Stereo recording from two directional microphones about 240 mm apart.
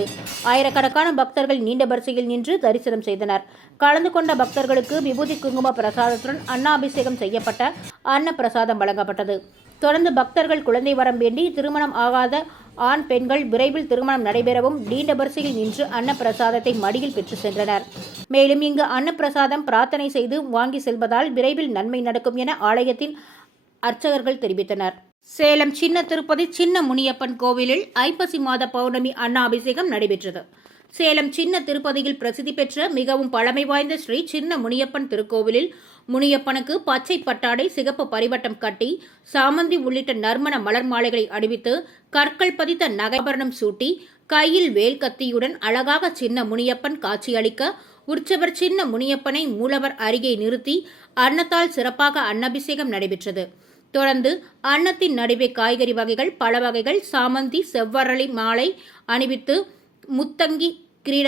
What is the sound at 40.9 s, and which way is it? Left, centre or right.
A woman's voice, centre.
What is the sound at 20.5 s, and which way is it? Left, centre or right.
A woman's voice, centre.